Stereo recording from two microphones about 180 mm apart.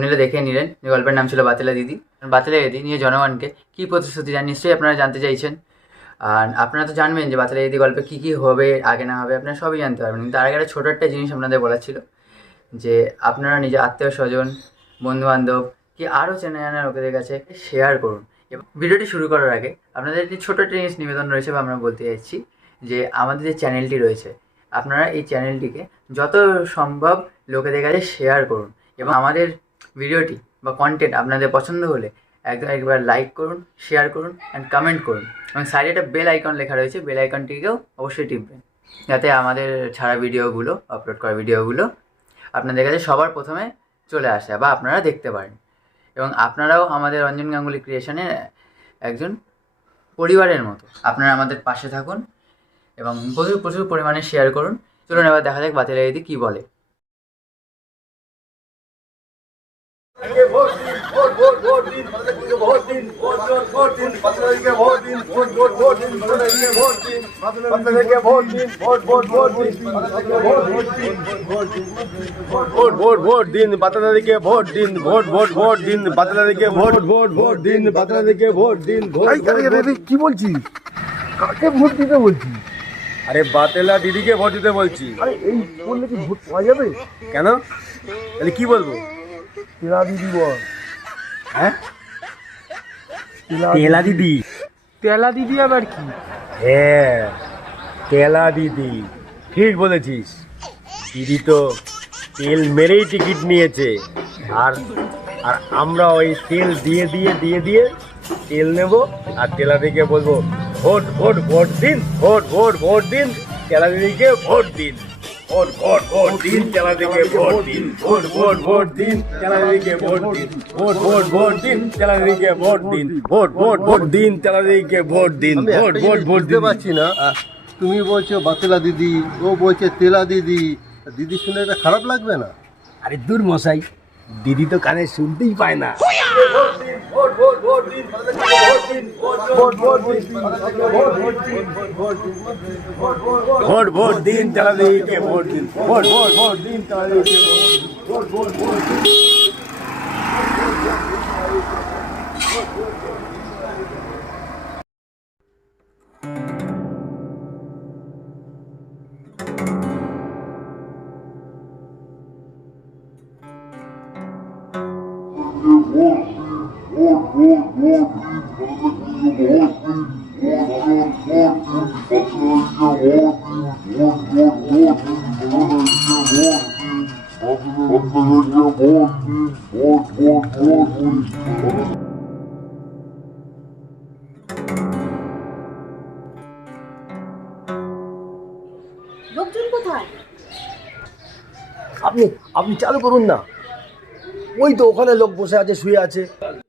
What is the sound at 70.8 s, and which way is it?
A man's voice, centre (ahead or behind).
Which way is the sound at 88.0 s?
Centre (ahead or behind).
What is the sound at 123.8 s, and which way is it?
A man's voice, 30° right (ahead or behind).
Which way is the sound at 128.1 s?
5° left (ahead or behind).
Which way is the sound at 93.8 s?
Centre (ahead or behind).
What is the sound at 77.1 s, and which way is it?
A man's voice, 70° left (ahead or behind).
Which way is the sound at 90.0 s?
Centre (ahead or behind).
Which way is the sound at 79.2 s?
Centre (ahead or behind).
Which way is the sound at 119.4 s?
25° right (ahead or behind).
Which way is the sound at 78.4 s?
40° left (ahead or behind).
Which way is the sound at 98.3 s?
10° right (ahead or behind).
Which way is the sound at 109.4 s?
5° right (ahead or behind).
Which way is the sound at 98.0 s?
Centre (ahead or behind).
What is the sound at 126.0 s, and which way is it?
Speech, 75° right (ahead or behind).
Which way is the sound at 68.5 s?
Centre (ahead or behind).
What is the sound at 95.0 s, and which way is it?
A man's voice, 20° right (ahead or behind).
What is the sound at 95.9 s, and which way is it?
A man's voice, centre (ahead or behind).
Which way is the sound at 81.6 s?
Centre (ahead or behind).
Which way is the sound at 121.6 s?
25° right (ahead or behind).